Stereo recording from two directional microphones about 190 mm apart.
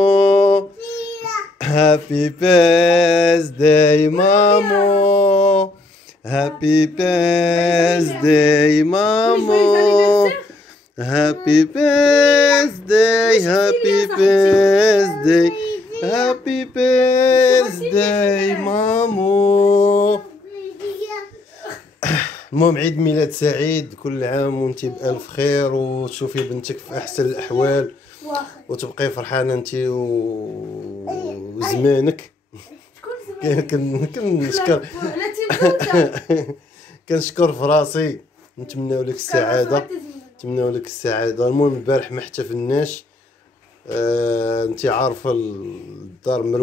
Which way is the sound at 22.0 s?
10° left (ahead or behind).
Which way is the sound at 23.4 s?
10° left (ahead or behind).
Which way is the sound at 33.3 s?
10° left (ahead or behind).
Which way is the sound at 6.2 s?
5° right (ahead or behind).